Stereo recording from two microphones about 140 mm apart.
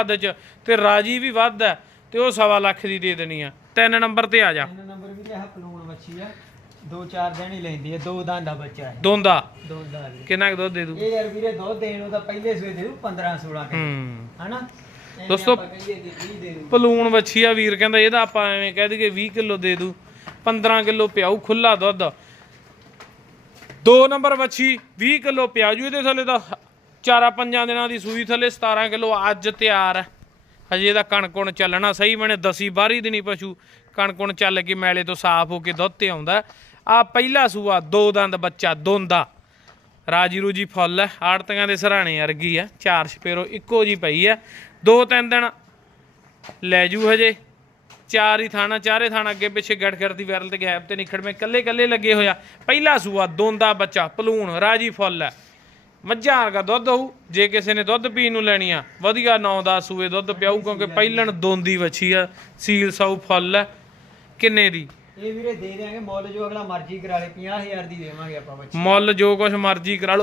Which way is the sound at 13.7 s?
20° right (ahead or behind).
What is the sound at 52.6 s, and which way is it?
A man's voice, 10° right (ahead or behind).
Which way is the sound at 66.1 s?
Centre (ahead or behind).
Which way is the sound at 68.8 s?
5° left (ahead or behind).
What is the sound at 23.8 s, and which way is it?
A man's voice, 30° right (ahead or behind).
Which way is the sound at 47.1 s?
10° right (ahead or behind).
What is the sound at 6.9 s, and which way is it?
A man's voice, centre (ahead or behind).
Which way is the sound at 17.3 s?
5° right (ahead or behind).